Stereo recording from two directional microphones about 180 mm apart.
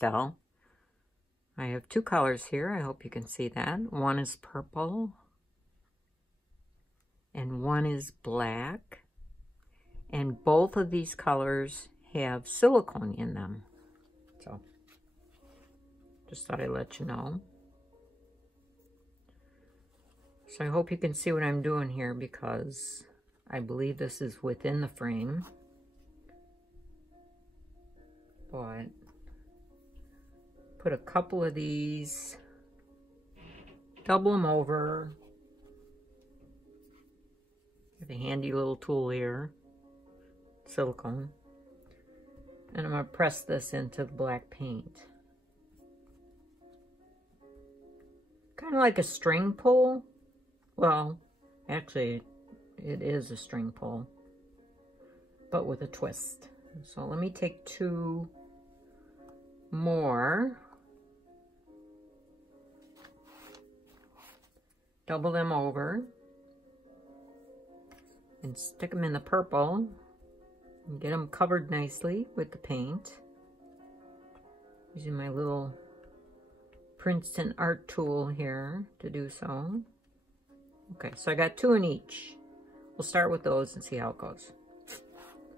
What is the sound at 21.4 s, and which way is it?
Speech, centre (ahead or behind).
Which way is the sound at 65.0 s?
5° right (ahead or behind).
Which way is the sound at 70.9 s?
10° right (ahead or behind).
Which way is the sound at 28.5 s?
15° right (ahead or behind).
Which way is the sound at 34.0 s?
Centre (ahead or behind).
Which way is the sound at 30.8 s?
10° right (ahead or behind).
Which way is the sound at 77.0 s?
10° right (ahead or behind).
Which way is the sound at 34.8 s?
30° right (ahead or behind).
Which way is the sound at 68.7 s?
10° right (ahead or behind).